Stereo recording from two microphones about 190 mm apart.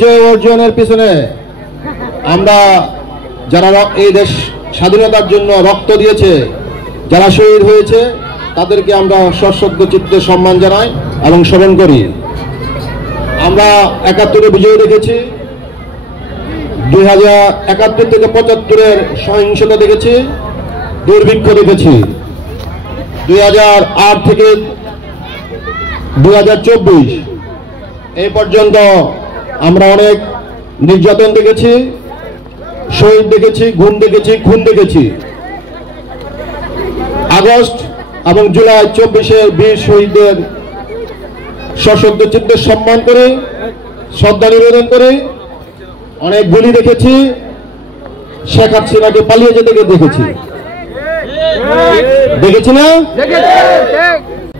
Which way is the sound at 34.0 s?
50° left (ahead or behind).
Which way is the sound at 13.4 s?
55° left (ahead or behind).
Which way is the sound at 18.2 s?
50° left (ahead or behind).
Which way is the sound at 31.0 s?
40° left (ahead or behind).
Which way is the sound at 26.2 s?
35° left (ahead or behind).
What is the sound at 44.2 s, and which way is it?
A man's voice, 45° left (ahead or behind).